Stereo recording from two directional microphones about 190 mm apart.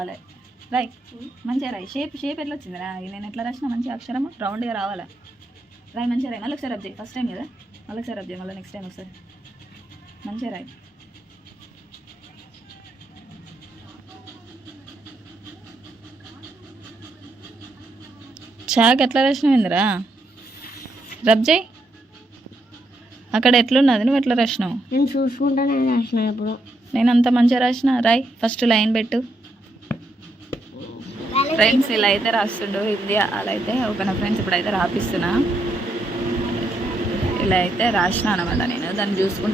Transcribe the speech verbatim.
రాయ్ మంచిగా రాయి. Shape shape ఎట్లా వచ్చింది రా? నేను ఎట్లా రాసిన మంచిగా అక్షరము రౌండ్గా రావాలా? రాయి మంచిగా రాయి. మళ్ళీ ఒకసారి అబ్జెక్ట్ ఫస్ట్ టైం కదా, మళ్ళీ ఒకసారి అబ్జెక్ట్ మళ్ళీ నెక్స్ట్ టైం ఒకసారి మంచిగా రాయి. చాక్ ఎట్లా రాసినావు? రబ్ చేయి. అక్కడ ఎట్లున్నది? నువ్వు ఎట్లా రాసినావు? నేను చూసుకుంటానే రాసిన. ఇప్పుడు నేను అంత మంచిగా రాసిన. రాయ్ ఫస్ట్ లైన్ పెట్టు. ఫ్రెండ్స్ ఇలా అయితే రాస్తుండు హిందీ. అలా అయితే ఓకేనా ఫ్రెండ్స్, ఇప్పుడైతే రాపిస్తున్నా. ఇలా అయితే రాసిన అనమాట నేను, దాన్ని చూసుకుంటా.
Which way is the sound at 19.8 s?
5° right (ahead or behind).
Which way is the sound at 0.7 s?
5° right (ahead or behind).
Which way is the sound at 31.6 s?
Centre (ahead or behind).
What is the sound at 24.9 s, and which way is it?
Speech, 55° left (ahead or behind).